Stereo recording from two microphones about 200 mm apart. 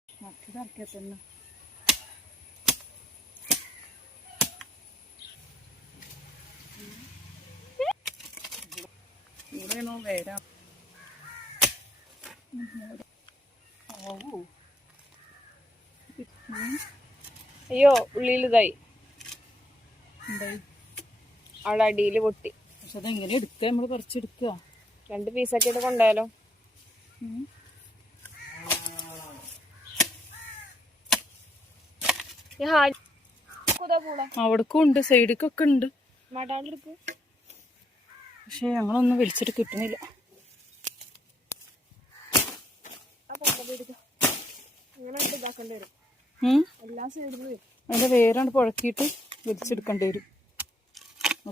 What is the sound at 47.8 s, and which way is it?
Speech, 10° left (ahead or behind).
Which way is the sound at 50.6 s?
5° right (ahead or behind).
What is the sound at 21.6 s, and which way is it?
Speech, 5° right (ahead or behind).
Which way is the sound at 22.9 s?
20° left (ahead or behind).